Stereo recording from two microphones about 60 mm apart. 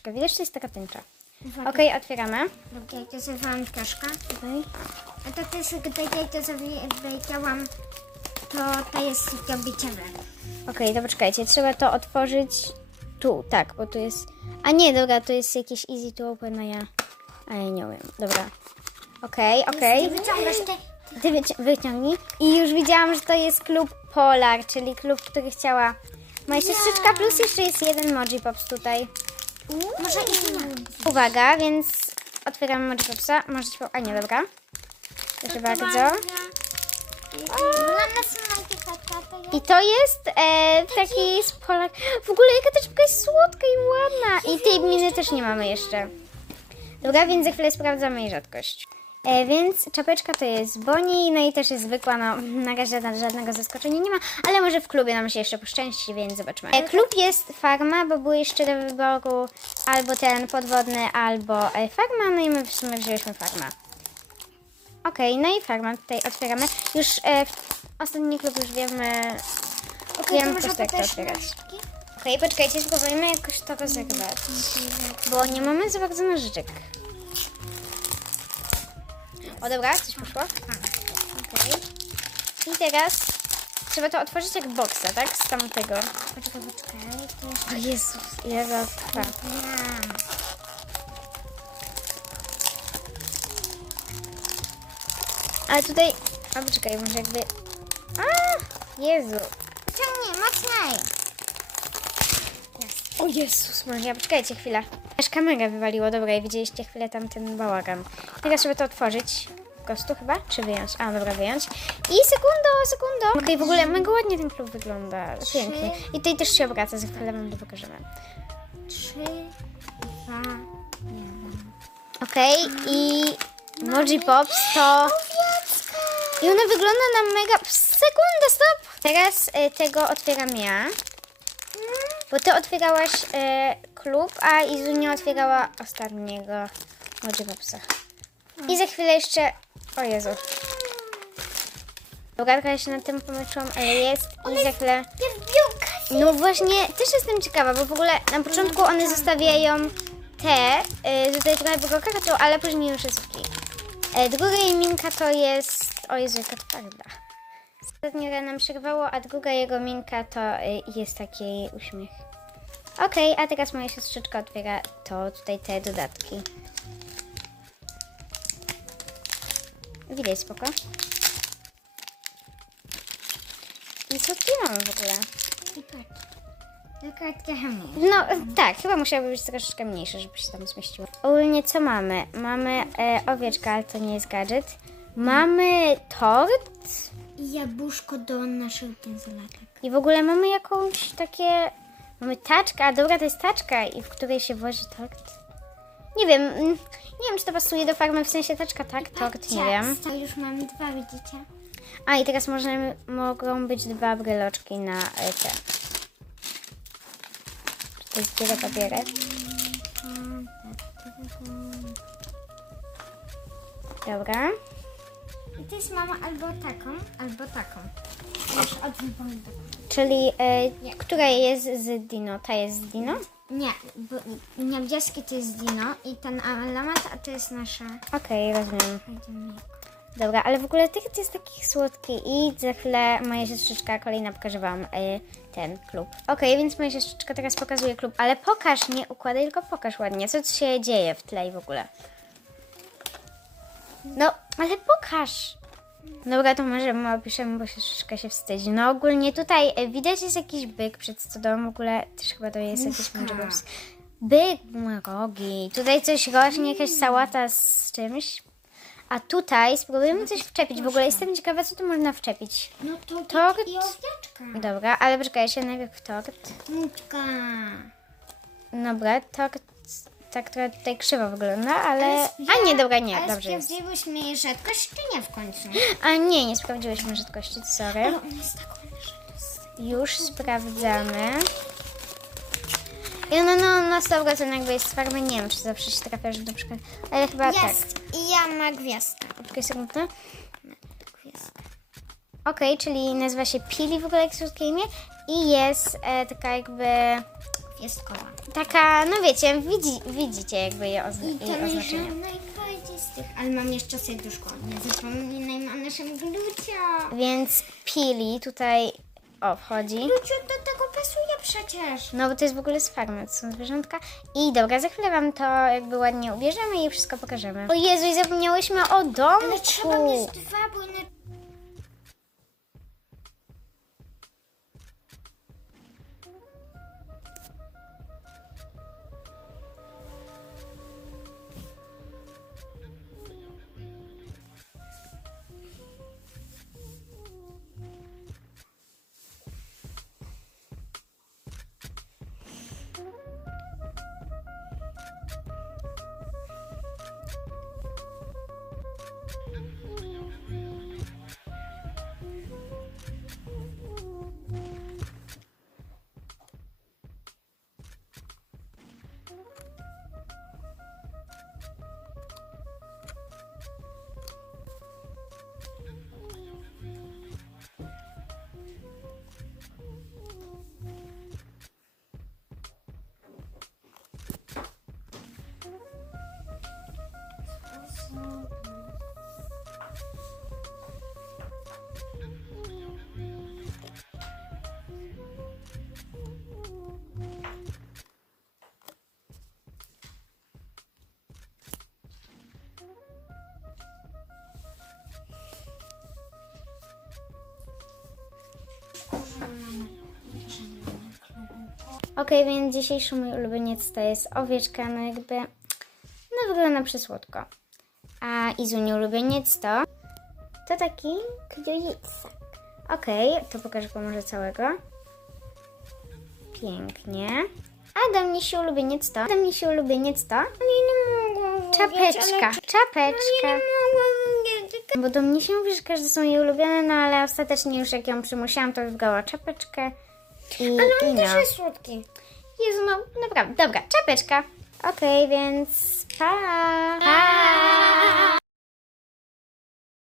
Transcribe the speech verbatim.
Widzisz, to jest taka tęcza. Okej, okay, otwieramy. Okej, to sobie wam troszkę. Tutaj. A to też tutaj to sobie wiedziałam, to to jest do bicia. Okej, okay, to poczekajcie, trzeba to otworzyć tu, tak, bo tu jest... A nie, dobra, to jest jakieś easy to open, a ja... A ja nie umiem, dobra. Okej, okay, okej. Okay. Ty wyciągasz te... Ty wyci wyciągnij. I już widziałam, że to jest klub Polar, czyli klub, który chciała moja siostrzyczka, yeah. Plus jeszcze jest jeden Moji Pops tutaj. Uuu. Może i uwaga, więc otwieramy Moji Popsa. Możecie po... A nie, dobra. Proszę bardzo. I to jest e, taki z Polar. W ogóle jaka ta czapka jest słodka i ładna. I tej miny też nie mamy jeszcze. Dobra, więc za chwilę sprawdzamy jej rzadkość. E, więc czapeczka to jest Bonnie, no i też jest zwykła, no na razie żadnego zaskoczenia nie ma, ale może w klubie nam się jeszcze poszczęści, więc zobaczmy. E, klub jest Farma, bo były jeszcze do wyboru albo ten podwodny, albo e, Farma, no i my w sumie wzięliśmy Farma. Okej, okay, no i Farma tutaj otwieramy. Już e, w ostatni klub już wiemy, okay, wiemy po prostu jak to otwierać. Okej, okay, poczekajcie, spróbujmy jakoś to rozerwać, bo nie mamy za bardzo nożyczek. O dobra, coś poszło. Okej. Okay. I teraz trzeba to otworzyć jak boksa, tak? Z tamtego. Poczekaj, poczekaj. O Jezus, ile to trwa. Ale tutaj... A poczekaj, może jakby... A, Jezu. Ciągnie, mocniej. O Jezus, może poczekajcie chwilę. Aż kamerę wywaliło, dobra, i widzieliście chwilę tam ten bałagan. Teraz trzeba to otworzyć. Po prostu chyba? Czy wyjąć? A, dobra, wyjąć. I sekundo, sekundo. Okej, okay, w ogóle mega ładnie ten klub wygląda. Pięknie. I tutaj też się obraca, za chwilę wam to pokażemy. Trzy, dwa, jeden. Okej, okay, i Moji Pops to... I ona wygląda na mega... Sekunda, stop! Teraz y, tego otwieram ja. Bo ty otwierałaś e, klub, a Izu nie otwierała ostatniego Moji Popsa. I za chwilę jeszcze... O Jezu. Bogatka ja się nad tym pomyślałam, ale jest. I za chwilę... No właśnie, też jestem ciekawa, bo w ogóle na początku one zostawiają te, y, tutaj trochę bogokratą, ale później już jest ok. E, druga jej minka to jest... O Jezu, jaka twarda. Ostatnio nam przerwało, a druga jego minka to y, jest taki jej uśmiech. Okej, okay, a teraz moja siostrzyczka otwiera to tutaj te dodatki. Widać spoko. I co tu mamy w ogóle? I patrz. Taka trochę mniejsza. No tak, chyba musiałaby być troszeczkę mniejsza, żeby się tam zmieściło. Ogólnie co mamy? Mamy e, owieczka, ale to nie jest gadżet. Mamy tort. I jabłuszko do naszych pędzelatek. I w ogóle mamy jakąś takie... Mamy taczkę, a dobra, to jest taczka, i w której się włoży tort. Nie wiem, nie wiem, czy to pasuje do Farmy, w sensie taczka, tak, tort, nie wiem. To już mamy dwa, widzicie? A i teraz możemy, mogą być dwa bryloczki na te. To jest tyle papierek. Dobra. I to jest mama albo taką, albo taką. Już od wyboru. Czyli, e, która jest z Dino? Ta jest z Dino? Nie, bo niebieski to jest Dino i ten Alamat, a to jest nasza. Okej, okay, rozumiem. Dobra, ale w ogóle tych jest taki słodki i za chwilę moja siostrzyczka kolejna pokaże wam y, ten klub. Okej, okay, więc moja siostrzyczka teraz pokazuje klub, ale pokaż, nie układaj, tylko pokaż ładnie, co tu się dzieje w tle i w ogóle. No, ale pokaż. Dobra, to może my opiszemy, bo siostrzyczka się wstydzi. No ogólnie tutaj y, widać jest jakiś byk przed stodołą, w ogóle też chyba to jest jakiś mądrzebus. Byk, rogi. Tutaj coś rośnie, jakaś sałata z czymś. A tutaj spróbujemy coś wczepić. W ogóle jestem ciekawa, co tu można wczepić. No to tort i owieczka. Dobra, ale poczekajcie, najpierw tort. Mutka. Dobra, tort tak trochę tutaj krzywo wygląda, ale... ale a nie, dobra, nie, ale dobrze jest. Ale sprawdziłyśmy jej rzadkość, czy nie w końcu? A nie, nie sprawdziłyśmy rzadkości, sorry. Ale on jest tak ładny, że to jest... Już sprawdzamy. I no, no, no, sto procent jakby jest farmy, nie wiem, czy zawsze się trafiasz na przykład, ale chyba jest. Tak. I ja ma gwiazdkę. Poczekaj sekundę. Okej, okay, czyli nazywa się Pili w ogóle, jak słodkie imię. I jest e, taka jakby... Gwiazdkowa. Taka, no wiecie, widzi, widzicie jakby je, ozna I to jej oznaczenie. Najbardziej z tych, ale mam jeszcze serduszko. Nie zapominajmy o naszym glucia. Więc Pili tutaj... O, wchodzi. Luciu, do tego pasuje przecież. No, bo to jest w ogóle z farmy, to są zwierzątka. I dobra, za chwilę wam to jakby ładnie ubierzemy i wszystko pokażemy. O Jezu, i zapomniałyśmy o domku. Ale trzeba mieć dwa, bo inne... Okej, okay, więc dzisiejszy mój ulubieniec to jest owieczka, no jakby, no wygląda przysłodko. A Izuni ulubieniec to, to taki królicak. Okej, okay, to pokażę wam może całego. Pięknie. A do mnie się ulubieniec to, do mnie się ulubieniec to, ale nie mogę czapeczka, ale... czapeczka. Ale nie mogę. Bo do mnie się mówi, że każde są jej ulubione, no ale ostatecznie już jak ją przymusiłam, to wybrała czapeczkę. I, ale on i też no. jest słodki. Jezu, no naprawdę. Dobra, czapeczka. Okej, okay, więc pa! pa.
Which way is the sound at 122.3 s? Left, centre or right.
Centre.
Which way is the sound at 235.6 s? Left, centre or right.
Centre.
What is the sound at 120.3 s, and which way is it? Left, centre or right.
Music, left.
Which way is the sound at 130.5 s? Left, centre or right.
Centre.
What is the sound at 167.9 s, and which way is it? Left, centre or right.
Music, left.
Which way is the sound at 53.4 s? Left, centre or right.
Left.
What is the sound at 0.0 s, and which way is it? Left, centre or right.
Speech, left.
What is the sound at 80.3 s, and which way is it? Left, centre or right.
Crumpling, left.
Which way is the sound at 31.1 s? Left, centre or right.
Centre.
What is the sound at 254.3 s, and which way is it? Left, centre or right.
Speech, centre.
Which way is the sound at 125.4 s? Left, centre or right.
Left.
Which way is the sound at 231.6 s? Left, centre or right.
Left.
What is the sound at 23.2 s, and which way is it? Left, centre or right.
A child's voice, left.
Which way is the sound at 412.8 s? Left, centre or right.
Left.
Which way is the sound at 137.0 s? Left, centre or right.
Left.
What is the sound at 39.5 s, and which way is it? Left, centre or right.
A child's voice, centre.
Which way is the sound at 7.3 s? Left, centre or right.
Left.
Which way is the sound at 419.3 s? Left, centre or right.
Left.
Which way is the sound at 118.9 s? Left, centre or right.
Left.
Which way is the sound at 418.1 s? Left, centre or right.
Centre.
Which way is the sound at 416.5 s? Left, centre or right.
Left.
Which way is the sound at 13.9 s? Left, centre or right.
Left.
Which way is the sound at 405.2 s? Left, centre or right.
Left.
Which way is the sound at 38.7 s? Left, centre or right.
Left.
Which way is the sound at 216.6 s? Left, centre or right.
Left.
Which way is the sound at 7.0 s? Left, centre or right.
Left.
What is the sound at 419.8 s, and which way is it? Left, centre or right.
Speech, left.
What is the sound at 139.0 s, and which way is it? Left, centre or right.
Speech, centre.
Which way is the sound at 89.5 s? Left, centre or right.
Left.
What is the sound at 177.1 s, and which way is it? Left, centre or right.
A child's voice, left.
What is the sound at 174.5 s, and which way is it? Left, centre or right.
Speech, left.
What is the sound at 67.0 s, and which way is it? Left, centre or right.
A woman's voice, left.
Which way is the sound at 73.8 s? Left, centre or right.
Centre.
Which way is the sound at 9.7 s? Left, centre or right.
Left.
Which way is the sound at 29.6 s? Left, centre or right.
Left.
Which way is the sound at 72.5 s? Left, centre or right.
Centre.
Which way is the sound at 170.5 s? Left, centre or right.
Centre.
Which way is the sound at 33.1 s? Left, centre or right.
Centre.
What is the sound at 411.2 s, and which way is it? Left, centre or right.
A child's voice, right.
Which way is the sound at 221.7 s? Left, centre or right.
Left.